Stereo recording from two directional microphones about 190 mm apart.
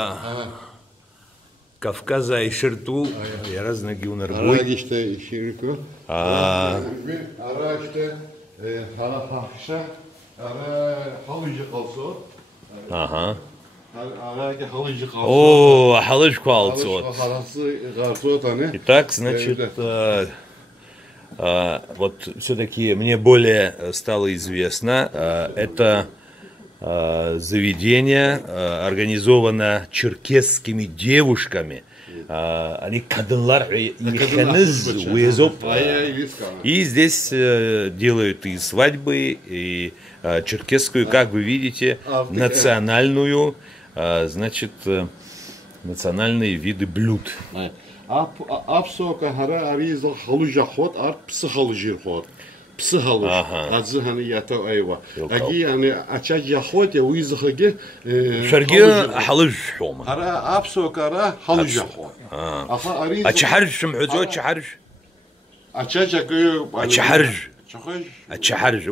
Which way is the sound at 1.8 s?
Centre (ahead or behind).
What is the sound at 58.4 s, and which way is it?
Speech, 10° right (ahead or behind).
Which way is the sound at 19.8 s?
10° left (ahead or behind).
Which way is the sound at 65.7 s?
5° left (ahead or behind).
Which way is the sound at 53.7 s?
45° right (ahead or behind).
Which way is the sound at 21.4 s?
5° right (ahead or behind).